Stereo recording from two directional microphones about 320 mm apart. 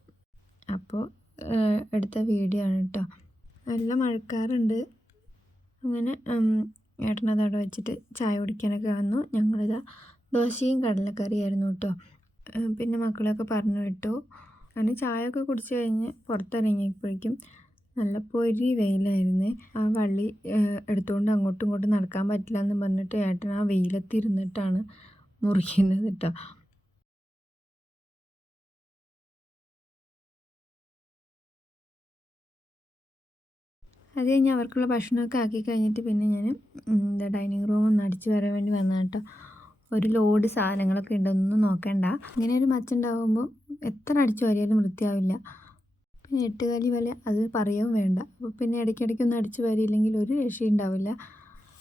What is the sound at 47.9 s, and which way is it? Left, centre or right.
Speech, left.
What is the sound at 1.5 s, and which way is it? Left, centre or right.
A woman's voice, centre.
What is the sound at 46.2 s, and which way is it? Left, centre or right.
A woman's voice, centre.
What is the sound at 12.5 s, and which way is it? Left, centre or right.
Speech, centre.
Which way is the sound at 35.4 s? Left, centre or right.
Centre.